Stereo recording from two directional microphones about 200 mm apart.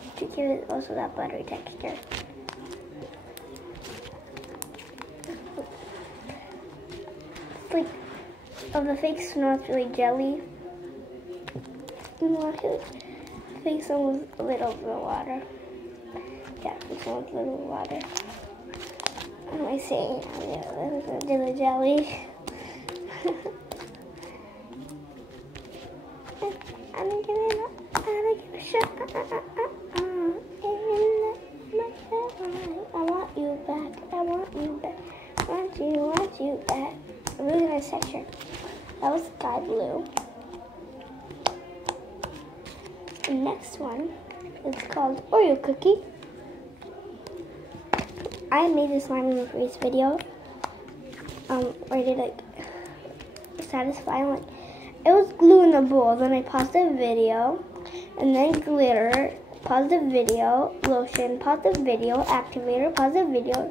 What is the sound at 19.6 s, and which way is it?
Speech, 10° right (ahead or behind).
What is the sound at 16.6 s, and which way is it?
Speech, 5° right (ahead or behind).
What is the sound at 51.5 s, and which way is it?
A child's voice, 15° right (ahead or behind).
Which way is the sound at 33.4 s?
5° left (ahead or behind).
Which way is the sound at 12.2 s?
15° right (ahead or behind).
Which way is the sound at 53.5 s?
10° right (ahead or behind).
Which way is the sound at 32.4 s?
10° right (ahead or behind).